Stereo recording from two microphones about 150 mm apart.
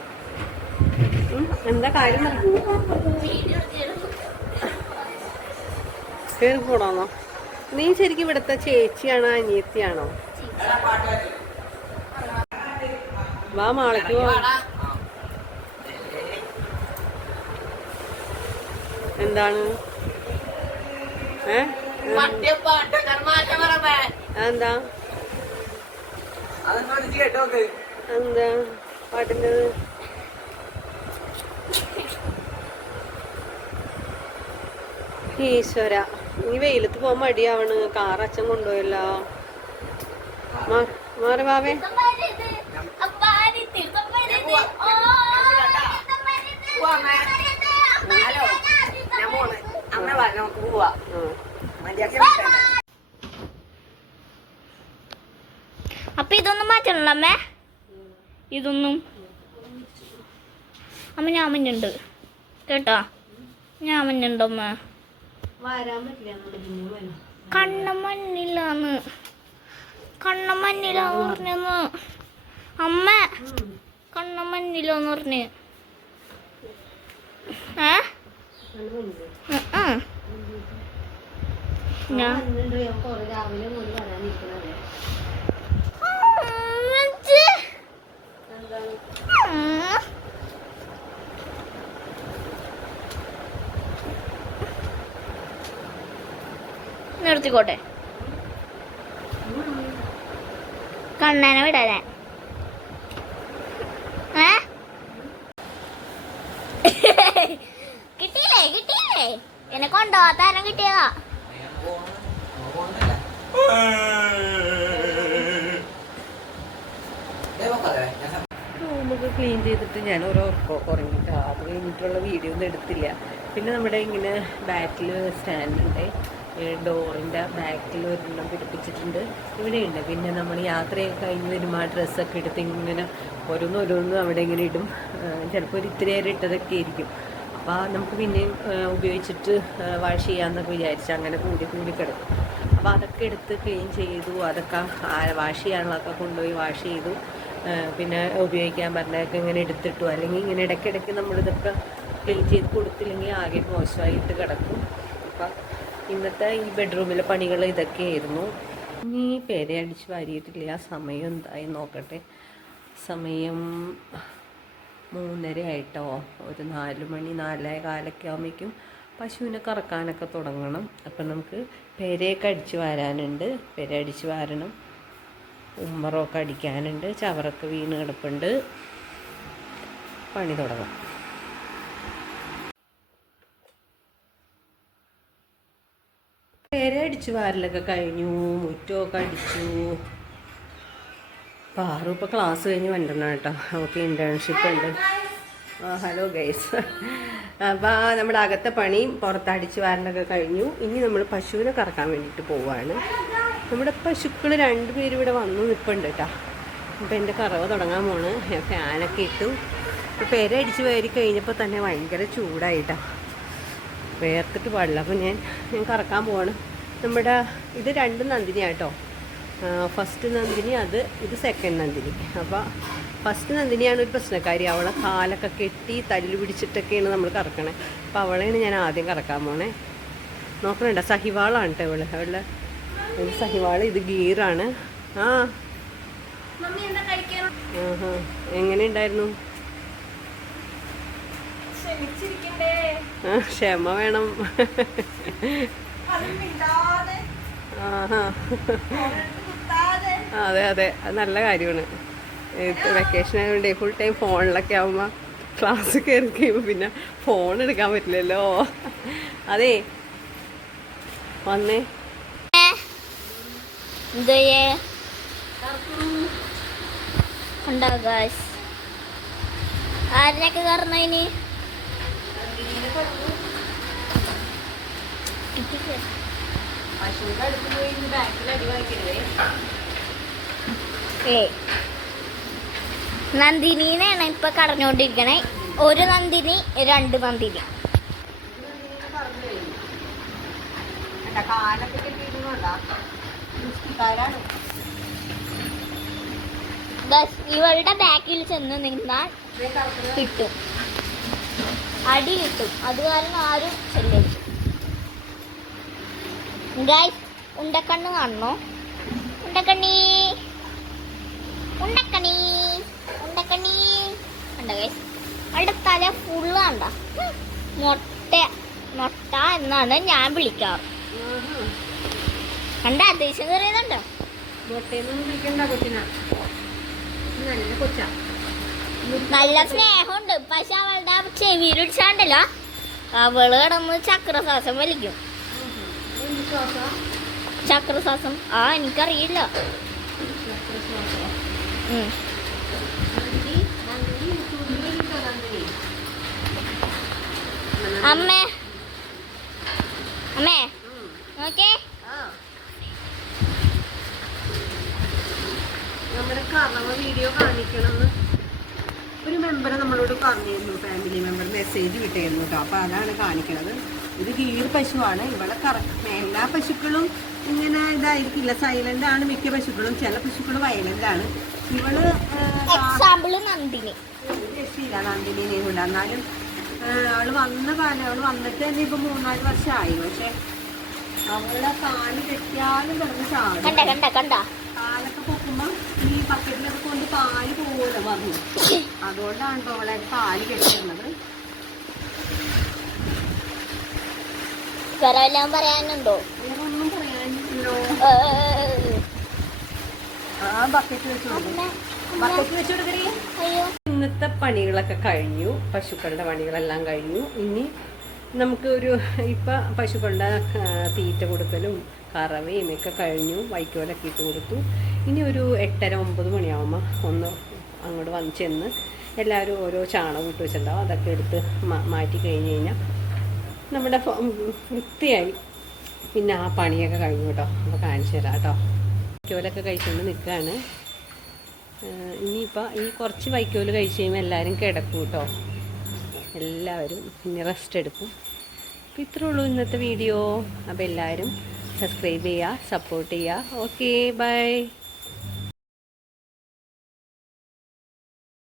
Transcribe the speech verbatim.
എന്താ കാര്യം? പേര് പോടാന്നോ? നീ ശരിക്കും ഇവിടുത്തെ ചേച്ചിയാണോ അനിയത്തിയാണോ? വാ മാളയ്ക്ക് പോ. എന്താണ് എന്താ എന്താ പാട്ടിൻ്റെത്? ഈശ്വര, നീ വെയിലത്ത് പോകാൻ മടിയാവണ്. കാർ അച്ഛൻ കൊണ്ടുപോയല്ലോ. മാറി വാവേ. അപ്പൊ ഇതൊന്നും മാറ്റണല്ലോ അമ്മേ? ഇതൊന്നും അമ്മ ഞാൻ മഞ്ഞുണ്ട് കേട്ടോ. ഞാൻ മഞ്ഞുണ്ടോ അമ്മ? കണ്ണ മഞ്ഞില്ലാന്ന് കണ്ണ മഞ്ഞില്ലാന്ന് പറഞ്ഞെന്ന് അമ്മ. കണ്ണ മഞ്ഞില്ലാന്ന് പറഞ്ഞ് ഏ ഞാൻ നിർത്തിക്കോട്ടെ. കണ്ണനെ വിടാതെ കിട്ടിയില്ലേ? കിട്ടിയില്ലേ? എന്നെ കൊണ്ടുപോകാത്താരം കിട്ടിയതാ. റൂമൊക്കെ ക്ലീൻ ചെയ്തിട്ട് ഞാൻ ഓരോ ഉറങ്ങിയിട്ട് അത് കഴിഞ്ഞിട്ടുള്ള വീഡിയോ ഒന്നും എടുത്തില്ല. പിന്നെ നമ്മുടെ ഇങ്ങനെ ബാക്കിൽ സ്റ്റാൻഡുണ്ട്, ഡോറിൻ്റെ ബാക്കിൽ ഒരെണ്ണം പിടിപ്പിച്ചിട്ടുണ്ട്, ഇവിടെയുണ്ട്. പിന്നെ നമ്മൾ യാത്രയൊക്കെ കഴിഞ്ഞ് വരുമ്പോൾ ആ ഡ്രസ്സൊക്കെ എടുത്ത് ഇങ്ങനെ ഓരോന്നും ഓരോന്നും അവിടെ ഇങ്ങനെ ഇടും. ചിലപ്പോൾ ഒരു ഇത്തിരി നേരം ഇട്ടതൊക്കെ ആയിരിക്കും. അപ്പോൾ നമുക്ക് പിന്നെയും ഉപയോഗിച്ചിട്ട് വാഷ് ചെയ്യാമെന്നൊക്കെ വിചാരിച്ച് അങ്ങനെ കൂടി കൂടി കിടക്കും. അപ്പോൾ അതൊക്കെ എടുത്ത് ക്ലീൻ ചെയ്തു. അതൊക്കെ വാഷ് ചെയ്യാനുള്ളതൊക്കെ കൊണ്ടുപോയി വാഷ് ചെയ്തു. പിന്നെ ഉപയോഗിക്കാൻ പറഞ്ഞതൊക്കെ ഇങ്ങനെ എടുത്തിട്ടു. അല്ലെങ്കിൽ ഇങ്ങനെ ഇടയ്ക്കിടയ്ക്ക് നമ്മളിതൊക്കെ ക്ലീൻ ചെയ്ത് കൊടുത്തില്ലെങ്കിൽ ആകെ മോശമായിട്ട് കിടക്കും. അപ്പം ഇന്നത്തെ ഈ ബെഡ്റൂമിലെ പണികൾ ഇതൊക്കെയായിരുന്നു. ഇനി പേരെ അടിച്ച് വാരിയിട്ടില്ല. സമയം എന്തായി നോക്കട്ടെ. സമയം മൂന്നര ആയിട്ടോ. ഒരു നാല് മണി നാലേ കാലൊക്കെ ആകുമ്പോഴേക്കും പശുവിനെ കറക്കാനൊക്കെ തുടങ്ങണം. അപ്പം നമുക്ക് പെരയൊക്കെ അടിച്ച് വാരാനുണ്ട്. പെര അടിച്ച് വാരണം. ഉമ്മറൊക്കെ അടിക്കാനുണ്ട്. ചവറൊക്കെ വീണ് കിടപ്പുണ്ട്. പണി തുടങ്ങാം. പെര അടിച്ച് വാരലൊക്കെ കഴിഞ്ഞു. മുറ്റമൊക്കെ അടിച്ചു. പാറു ഇപ്പോൾ ക്ലാസ് കഴിഞ്ഞ് വരണം കേട്ടോ. നമുക്ക് ഇൻറ്റേൺഷിപ്പ് ഉണ്ട്. ആ ഹലോ ഗൈസ്. അപ്പോൾ നമ്മുടെ അകത്തെ പണിയും പുറത്തടിച്ച് വാരലൊക്കെ കഴിഞ്ഞു. ഇനി നമ്മൾ പശുവിനെ കറക്കാൻ വേണ്ടിയിട്ട് പോവുകയാണ്. നമ്മുടെ പശുക്കൾ രണ്ടുപേരും ഇവിടെ വന്നു നിൽപ്പുണ്ട് കേട്ടോ. അപ്പോൾ എൻ്റെ കറവ തുടങ്ങാൻ പോണ്. ഞാൻ ഫാനൊക്കെ ഇട്ടു. ഇപ്പോൾ പെര അടിച്ച് വാരി കഴിഞ്ഞപ്പോൾ തന്നെ ഭയങ്കര ചൂടായിട്ടോ. വേർത്തിട്ട് പാടില്ല. അപ്പോൾ ഞാൻ ഞാൻ കറക്കാൻ പോവാണ്. നമ്മുടെ ഇത് രണ്ട് നന്ദിനിയാണ് കേട്ടോ. ഫസ്റ്റ് നന്ദിനി, അത് ഇത് സെക്കൻഡ് നന്ദിനി. അപ്പോൾ ഫസ്റ്റ് നന്ദിനിയാണ് ഒരു പ്രശ്നക്കാരി. അവളെ കാലൊക്കെ കെട്ടി തല്ലു പിടിച്ചിട്ടൊക്കെയാണ് നമ്മൾ കറക്കണേ. അപ്പോൾ അവളെയാണ് ഞാൻ ആദ്യം കറക്കാൻ പോണേ. നോക്കണുണ്ടോ? സഹിവാളാണ് കേട്ടോ ഇവള്. അവളുടെ ഇത് സഹിവാൾ, ഇത് ഗീറാണ്. ആ എങ്ങനെ ഉണ്ടായിരുന്നു? ക്ഷമ വേണം. അതെ അതെ, അത് നല്ല കാര്യമാണ്. വെക്കേഷൻ ആയതുകൊണ്ട് ഫുൾ ടൈം ഫോണിലൊക്കെ ആകുമ്പോൾ ക്ലാസ് കയറി കഴിയുമ്പോൾ പിന്നെ ഫോൺ എടുക്കാൻ പറ്റില്ലല്ലോ. അതെ വന്നേ ആരിനൊക്കെ കറന്നതിന് നന്ദിനിന്നാണ് ഇപ്പൊ കടഞ്ഞോണ്ടിരിക്കണേ. ഒരു നന്ദിനി രണ്ട് നന്ദിനി. ഇവളുടെ ബാക്കിൽ ചെന്ന് നിന്നാൽ കിട്ടും, അടി കിട്ടും. അത് കാരണം ആരും ചെല്ലരുത്. ഗൈസ് ഉണ്ടക്കണ്ണ് കാണണോ? ഉണ്ടക്കണ്ണി ഉണ്ടക്കണ്ണി ഉണ്ടക്കണ്ണി കണ്ട ഗൈസ്, അവളുടെ തല ഫുള്ള് കണ്ട. മൊട്ട മൊട്ട എന്നാണ് ഞാൻ വിളിക്കാറ്. കണ്ട ദേഷ്യം കയറിയതുണ്ടോ? നല്ല സ്നേഹമുണ്ട്. പക്ഷെ അവളുടെ ചെവിയിലിടിച്ചാണ്ടല്ലോ അവള് കിടന്ന് ചക്രശ്വാസം വലിക്കും. ചക്രശ്വാസം ആ എനിക്കറിയില്ല. അമ്മേ അമ്മേ ഓക്കേ, നമ്മുടെ കറവ വീഡിയോ കാണിക്കണമെന്ന് ഒരു മെമ്പർ നമ്മളോട് പറഞ്ഞിരുന്നു. ഫാമിലി മെമ്പർ മെസ്സേജ് വിട്ടായിരുന്നു കേട്ടോ. അപ്പോൾ അതാണ് കാണിക്കണത്. ഇത് ഗീർ പശുവാണ്. ഇവിടെ കറ എല്ലാ പശുക്കളും ഇങ്ങനെ ഇതായിരിക്കില്ല, സൈലന്റ് ആണ് മിക്ക പശുക്കളും. ചില പശുക്കൾ വയലന്റ് ആണ്. ഇവള് എക്സാമ്പിൾ നന്ദിനി രക്ഷയില്ല, നന്ദിനിനെയും കൊണ്ട്. എന്നാലും അവള് വന്ന കാലം അവള് വന്നിട്ട് തന്നെ ഇപ്പൊ മൂന്നാല് വർഷമായി. പക്ഷെ അവളെ കാല് തെറ്റിയാലും കിടന്ന് ചാടും. കാലൊക്കെ പൊക്കുമ്പോ ഈ ബക്കറ്റിലൊക്കെ കൊണ്ട് പാല് പോലെ വന്നു. അതുകൊണ്ടാണ് ഇപ്പൊ അവളെ പാല് കെട്ടിരുന്നത്. പറയാനുണ്ടോ? ഒന്നും പറയാനില്ലോ. ആ ബക്കറ്റ് വെച്ച് ബക്കറ്റ് വെച്ച് കൊടുക്കണേ. അയ്യോ, ഇന്നത്തെ പണികളൊക്കെ കഴിഞ്ഞു. പശുക്കളുടെ പണികളെല്ലാം കഴിഞ്ഞു. ഇനി നമുക്ക് ഒരു ഇപ്പം പശുക്കളുടെ തീറ്റ കൊടുക്കലും കറവയും ഒക്കെ കഴിഞ്ഞു. വൈക്കോലൊക്കെ ഇട്ട് കൊടുത്തു. ഇനി ഒരു എട്ടര ഒമ്പത് മണിയാവുമ്പോൾ ഒന്ന് അങ്ങോട്ട് വന്ന് ചെന്ന് എല്ലാവരും ഓരോ ചാണകം ഇട്ട് വെച്ചിട്ടുണ്ടാവും. അതൊക്കെ എടുത്ത് മാറ്റി കഴിഞ്ഞ് കഴിഞ്ഞാൽ നമ്മുടെ വൃത്തിയായി. പിന്നെ ആ പണിയൊക്കെ കഴിഞ്ഞു കേട്ടോ. അപ്പോൾ കാണിച്ചു തരാം കേട്ടോ. വൈക്കോലൊക്കെ കഴിച്ചുകൊണ്ട് നിൽക്കുകയാണ്. ഇനിയിപ്പോൾ ഈ കുറച്ച് വൈക്കോല് കഴിച്ച് കഴിയുമ്പോൾ എല്ലാവരും കിടക്കും കേട്ടോ. എല്ലാവരും പിന്നെ റെസ്റ്റ് എടുക്കും. അപ്പോൾ ഇത്രേ ഉള്ളൂ ഇന്നത്തെ വീഡിയോ. അപ്പോൾ എല്ലാവരും സബ്സ്ക്രൈബ് ചെയ്യുക, സപ്പോർട്ട് ചെയ്യുക. Okay, by.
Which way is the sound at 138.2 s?
Centre (ahead or behind).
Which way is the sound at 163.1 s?
Centre (ahead or behind).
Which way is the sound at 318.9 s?
10° left (ahead or behind).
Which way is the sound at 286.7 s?
20° left (ahead or behind).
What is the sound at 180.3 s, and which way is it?
A woman's voice, centre (ahead or behind).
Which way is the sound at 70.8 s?
Centre (ahead or behind).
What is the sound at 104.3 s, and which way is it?
Babbling, 5° left (ahead or behind).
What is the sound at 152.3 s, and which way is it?
Speech, centre (ahead or behind).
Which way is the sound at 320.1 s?
5° left (ahead or behind).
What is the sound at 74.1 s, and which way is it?
Speech, 5° right (ahead or behind).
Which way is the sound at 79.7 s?
Centre (ahead or behind).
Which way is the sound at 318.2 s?
55° left (ahead or behind).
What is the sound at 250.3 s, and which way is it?
A woman's voice, 5° left (ahead or behind).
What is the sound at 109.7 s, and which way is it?
A child's voice, 15° left (ahead or behind).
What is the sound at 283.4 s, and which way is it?
A woman's voice, 15° left (ahead or behind).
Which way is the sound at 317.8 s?
35° left (ahead or behind).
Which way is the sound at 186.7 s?
Centre (ahead or behind).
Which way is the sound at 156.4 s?
5° left (ahead or behind).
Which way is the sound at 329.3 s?
25° left (ahead or behind).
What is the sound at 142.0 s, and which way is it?
Speech, centre (ahead or behind).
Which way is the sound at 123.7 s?
5° left (ahead or behind).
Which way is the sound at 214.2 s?
10° left (ahead or behind).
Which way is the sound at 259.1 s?
Centre (ahead or behind).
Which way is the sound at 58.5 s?
5° left (ahead or behind).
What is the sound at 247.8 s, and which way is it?
Speech, 15° left (ahead or behind).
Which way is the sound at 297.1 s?
25° left (ahead or behind).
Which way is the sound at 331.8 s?
30° left (ahead or behind).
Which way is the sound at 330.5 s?
40° left (ahead or behind).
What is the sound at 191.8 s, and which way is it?
Speech, 5° left (ahead or behind).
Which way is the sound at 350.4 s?
20° left (ahead or behind).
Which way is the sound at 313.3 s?
10° right (ahead or behind).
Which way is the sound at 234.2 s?
5° right (ahead or behind).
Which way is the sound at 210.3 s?
Centre (ahead or behind).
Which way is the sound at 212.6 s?
15° left (ahead or behind).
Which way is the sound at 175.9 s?
Centre (ahead or behind).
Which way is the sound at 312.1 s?
5° right (ahead or behind).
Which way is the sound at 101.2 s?
5° left (ahead or behind).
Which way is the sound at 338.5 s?
15° left (ahead or behind).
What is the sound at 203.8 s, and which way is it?
Speech, centre (ahead or behind).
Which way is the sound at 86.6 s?
30° left (ahead or behind).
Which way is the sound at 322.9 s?
80° left.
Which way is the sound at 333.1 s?
45° left (ahead or behind).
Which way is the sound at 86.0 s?
10° left (ahead or behind).